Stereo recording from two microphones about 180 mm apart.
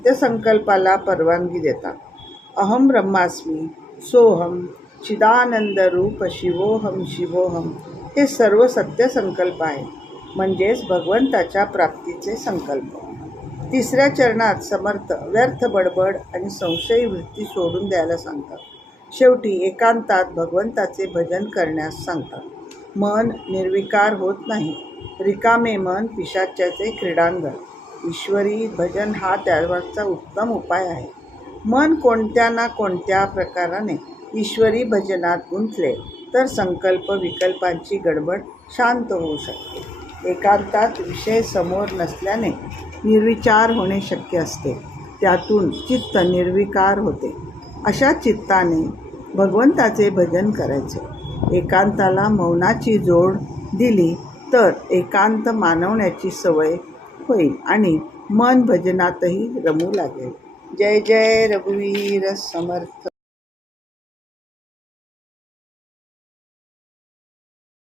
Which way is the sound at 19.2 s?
5° left (ahead or behind).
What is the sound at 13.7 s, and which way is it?
Speech, centre (ahead or behind).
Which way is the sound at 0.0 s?
5° left (ahead or behind).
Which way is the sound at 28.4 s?
5° left (ahead or behind).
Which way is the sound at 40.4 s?
10° left (ahead or behind).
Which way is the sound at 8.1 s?
5° left (ahead or behind).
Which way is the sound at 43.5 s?
20° left (ahead or behind).